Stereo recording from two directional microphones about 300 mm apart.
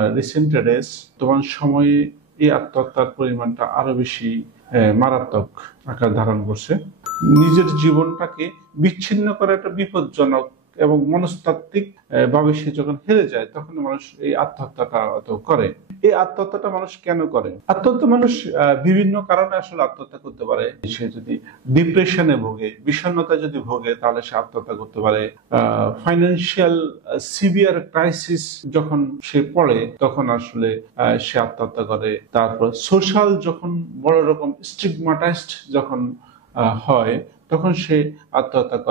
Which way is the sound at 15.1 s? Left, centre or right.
Right.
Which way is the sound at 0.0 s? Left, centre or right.
Centre.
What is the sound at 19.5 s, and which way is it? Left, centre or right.
A man's voice, centre.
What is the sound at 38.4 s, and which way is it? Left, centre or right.
A man's voice, right.